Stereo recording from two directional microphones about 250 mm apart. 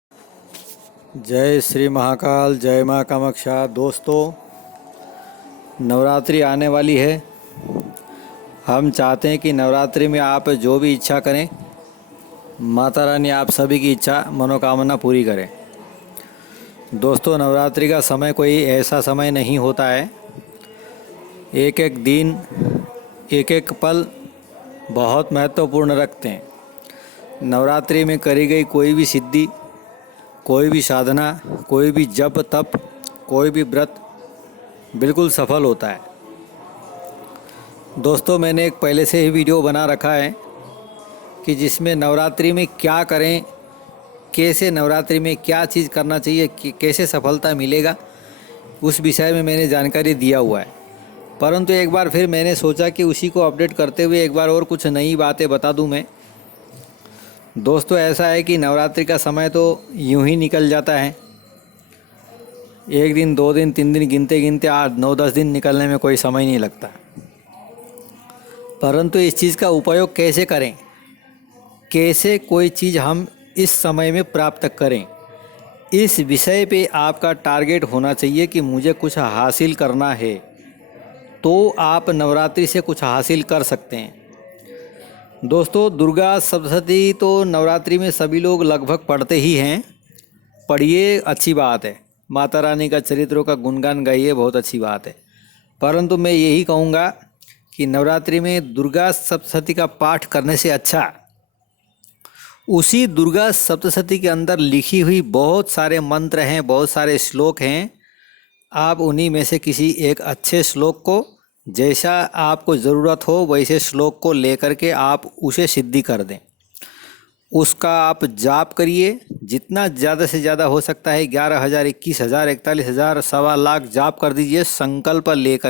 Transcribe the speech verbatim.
जय श्री महाकाल, जय माँ कामाक्षा। दोस्तों, नवरात्रि आने वाली है। हम चाहते हैं कि नवरात्रि में आप जो भी इच्छा करें, माता रानी आप सभी की इच्छा मनोकामना पूरी करें। दोस्तों, नवरात्रि का समय कोई ऐसा समय नहीं होता है। एक एक दिन, एक एक पल बहुत महत्वपूर्ण रखते हैं। नवरात्रि में करी गई कोई भी सिद्धि, कोई भी साधना, कोई भी जप तप, कोई भी व्रत बिल्कुल सफल होता है। दोस्तों, मैंने एक पहले से ही वीडियो बना रखा है कि जिसमें नवरात्रि में क्या करें, कैसे नवरात्रि में क्या चीज़ करना चाहिए, कैसे सफलता मिलेगा, उस विषय में मैंने जानकारी दिया हुआ है। परंतु एक बार फिर मैंने सोचा कि उसी को अपडेट करते हुए एक बार और कुछ नई बातें बता दूं मैं। दोस्तों, ऐसा है कि नवरात्रि का समय तो यूं ही निकल जाता है। एक दिन, दो दिन, तीन दिन गिनते गिनते आठ नौ दस दिन निकलने में कोई समय नहीं लगता। परंतु इस चीज़ का उपयोग कैसे करें, कैसे कोई चीज़ हम इस समय में प्राप्त करें, इस विषय पे आपका टारगेट होना चाहिए कि मुझे कुछ हासिल करना है, तो आप नवरात्रि से कुछ हासिल कर सकते हैं। दोस्तों, दुर्गा सप्तशती तो नवरात्रि में सभी लोग लगभग पढ़ते ही हैं। पढ़िए, अच्छी बात है। माता रानी का चरित्रों का गुणगान गाइए, बहुत अच्छी बात है। परंतु मैं यही कहूँगा कि नवरात्रि में दुर्गा सप्तशती का पाठ करने से अच्छा उसी दुर्गा सप्तशती के अंदर लिखी हुई बहुत सारे मंत्र हैं, बहुत सारे श्लोक हैं। आप उन्हीं में से किसी एक अच्छे श्लोक को, जैसा आपको ज़रूरत हो वैसे श्लोक को लेकर के आप उसे सिद्धि कर दें। उसका आप जाप करिए, जितना ज़्यादा से ज़्यादा हो सकता है। ग्यारह हज़ार, इक्कीस हज़ार, इकतालीस हज़ार, सवा लाख जाप कर दीजिए संकल्प लेकर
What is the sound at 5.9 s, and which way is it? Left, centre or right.
Speech, left.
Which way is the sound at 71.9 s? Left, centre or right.
Left.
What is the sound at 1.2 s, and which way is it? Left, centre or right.
Speech, left.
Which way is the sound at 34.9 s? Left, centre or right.
Left.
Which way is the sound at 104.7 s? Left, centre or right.
Left.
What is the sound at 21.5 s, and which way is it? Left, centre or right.
Speech, left.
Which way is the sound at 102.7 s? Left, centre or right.
Left.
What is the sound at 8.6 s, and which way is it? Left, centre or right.
Speech, left.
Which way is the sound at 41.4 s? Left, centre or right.
Left.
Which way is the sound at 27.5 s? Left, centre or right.
Left.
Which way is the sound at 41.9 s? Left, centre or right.
Left.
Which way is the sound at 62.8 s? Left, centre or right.
Left.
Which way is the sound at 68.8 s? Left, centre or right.
Left.